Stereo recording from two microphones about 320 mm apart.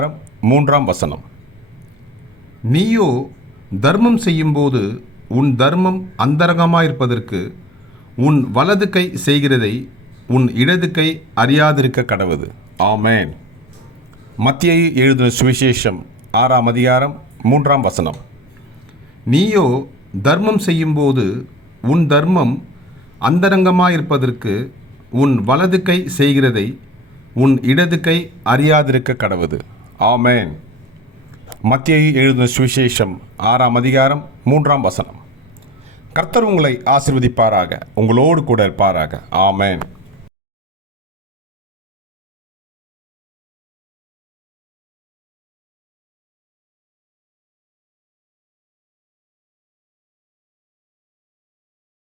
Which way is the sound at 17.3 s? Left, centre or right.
Right.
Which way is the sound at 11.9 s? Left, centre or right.
Right.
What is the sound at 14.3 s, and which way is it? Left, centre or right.
A man's voice, right.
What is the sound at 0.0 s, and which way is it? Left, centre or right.
A man's voice, right.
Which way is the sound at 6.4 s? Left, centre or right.
Centre.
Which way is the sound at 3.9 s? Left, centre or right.
Centre.